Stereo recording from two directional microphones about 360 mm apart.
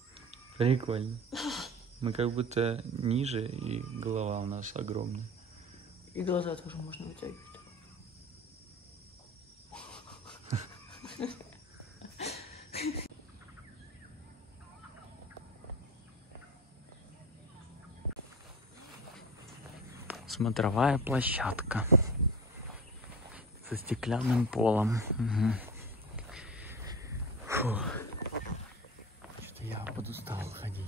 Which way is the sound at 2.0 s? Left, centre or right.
Centre.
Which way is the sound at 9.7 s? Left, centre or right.
Centre.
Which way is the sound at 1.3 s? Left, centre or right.
Centre.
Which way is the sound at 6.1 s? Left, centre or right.
Centre.